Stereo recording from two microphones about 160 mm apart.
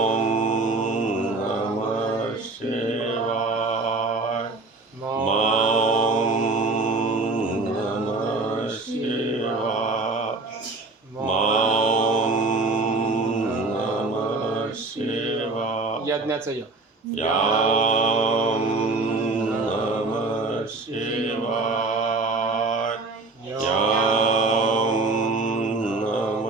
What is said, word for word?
यज्ञाचं य याम नमः शिवाय.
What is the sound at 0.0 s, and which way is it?
Mantra, 50° left (ahead or behind).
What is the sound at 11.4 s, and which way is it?
Mantra, 50° left (ahead or behind).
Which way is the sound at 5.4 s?
50° left (ahead or behind).